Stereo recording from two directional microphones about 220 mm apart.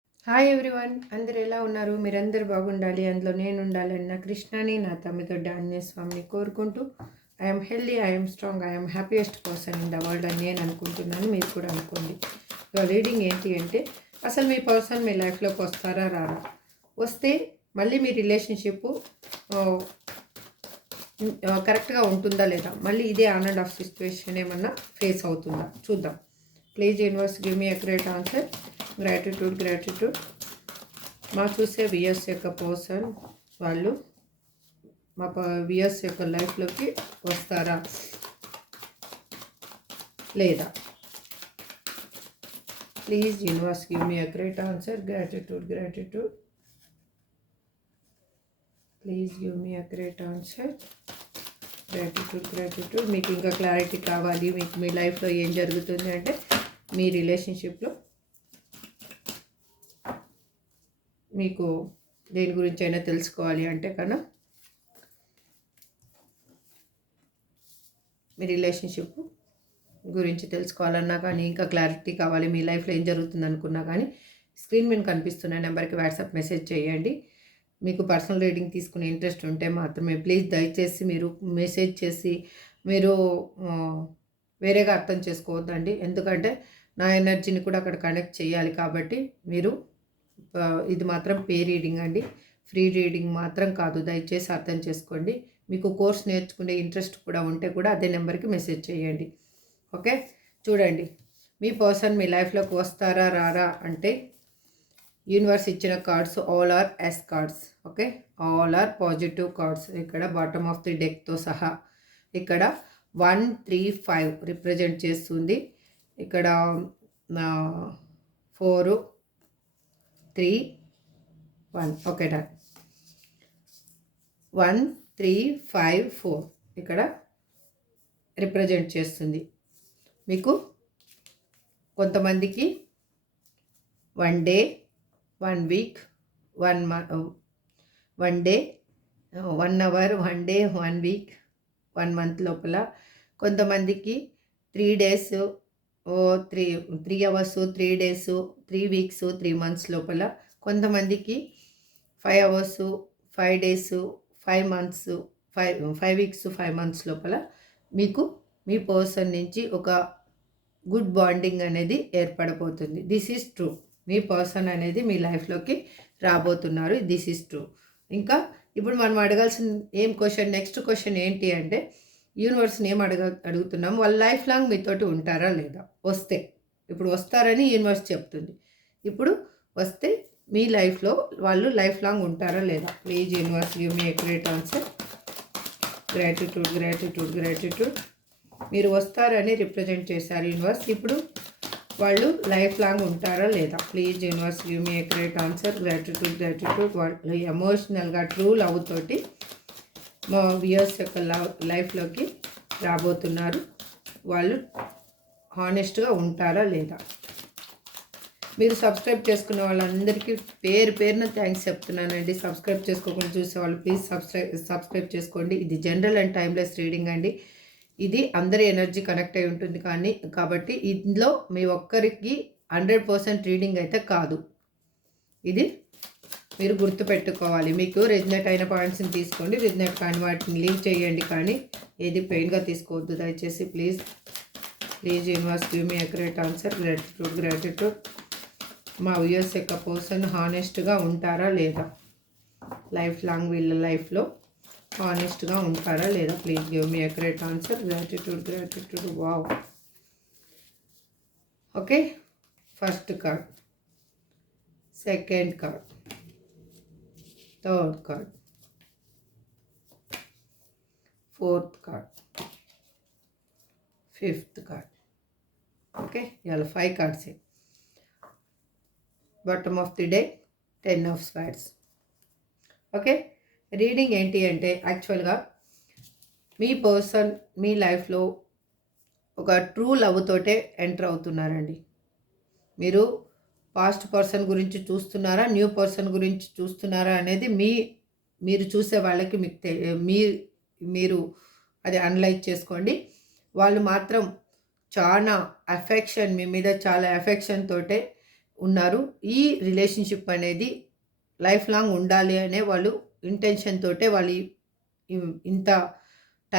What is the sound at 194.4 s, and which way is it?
Speech, 45° right (ahead or behind).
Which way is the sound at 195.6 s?
25° right (ahead or behind).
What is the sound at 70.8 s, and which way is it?
Speech, 45° right (ahead or behind).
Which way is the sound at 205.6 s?
45° right (ahead or behind).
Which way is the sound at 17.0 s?
45° right (ahead or behind).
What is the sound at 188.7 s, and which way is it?
Speech, 45° right (ahead or behind).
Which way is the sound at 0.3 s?
45° right (ahead or behind).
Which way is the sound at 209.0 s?
45° right (ahead or behind).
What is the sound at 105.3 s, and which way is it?
Speech, 45° right (ahead or behind).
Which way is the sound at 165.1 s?
45° right (ahead or behind).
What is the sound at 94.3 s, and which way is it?
Speech, 45° right (ahead or behind).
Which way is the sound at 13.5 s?
45° right (ahead or behind).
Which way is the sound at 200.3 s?
45° right (ahead or behind).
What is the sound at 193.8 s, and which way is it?
Speech, 25° right (ahead or behind).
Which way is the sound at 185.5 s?
25° right (ahead or behind).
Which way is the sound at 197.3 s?
40° right (ahead or behind).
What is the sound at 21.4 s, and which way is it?
Speech, 45° right (ahead or behind).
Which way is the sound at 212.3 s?
45° right (ahead or behind).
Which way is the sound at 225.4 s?
45° right (ahead or behind).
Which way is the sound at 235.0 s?
45° right (ahead or behind).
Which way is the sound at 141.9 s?
45° right (ahead or behind).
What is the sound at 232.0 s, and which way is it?
Speech, 45° right (ahead or behind).